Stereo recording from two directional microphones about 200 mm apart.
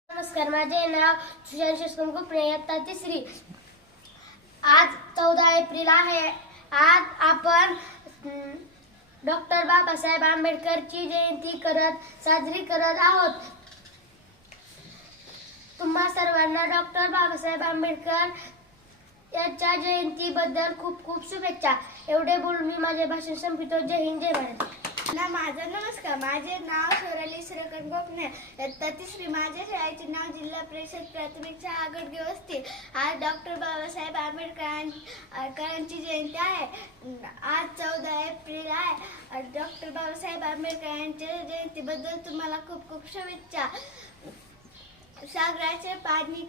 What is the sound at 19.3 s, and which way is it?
Speech, 10° right (ahead or behind).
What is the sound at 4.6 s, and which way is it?
A child's voice, 20° left (ahead or behind).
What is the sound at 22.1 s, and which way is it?
Speech, 10° right (ahead or behind).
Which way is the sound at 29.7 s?
10° right (ahead or behind).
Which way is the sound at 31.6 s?
5° right (ahead or behind).